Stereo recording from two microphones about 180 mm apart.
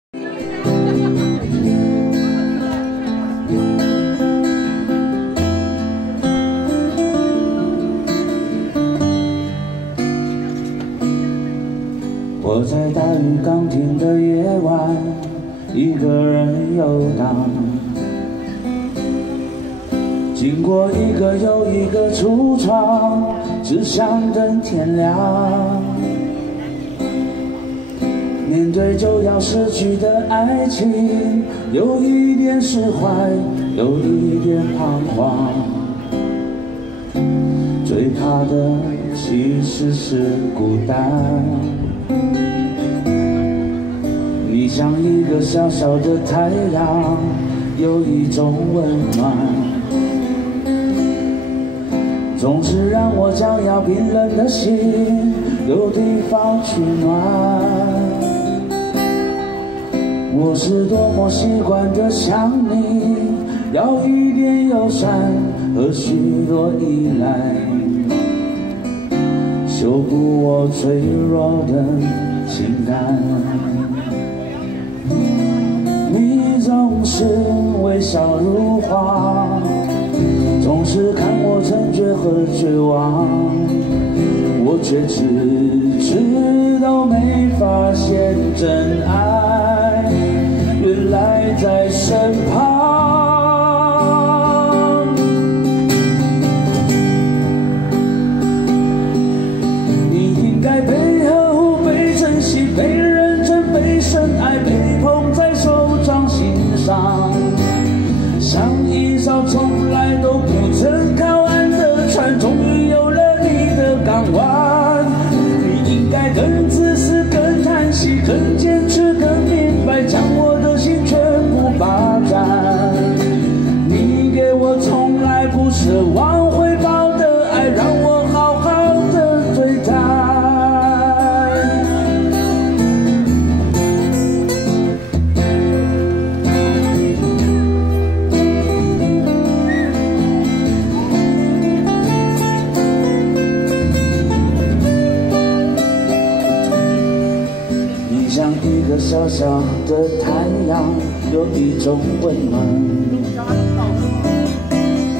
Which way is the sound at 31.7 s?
30° left (ahead or behind).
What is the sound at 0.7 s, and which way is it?
Music, 30° left (ahead or behind).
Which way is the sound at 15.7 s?
30° left (ahead or behind).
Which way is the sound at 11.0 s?
30° left (ahead or behind).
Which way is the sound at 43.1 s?
30° left (ahead or behind).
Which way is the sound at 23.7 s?
30° left (ahead or behind).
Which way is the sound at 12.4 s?
30° left (ahead or behind).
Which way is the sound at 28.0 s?
30° left (ahead or behind).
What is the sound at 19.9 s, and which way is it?
Music, 30° left (ahead or behind).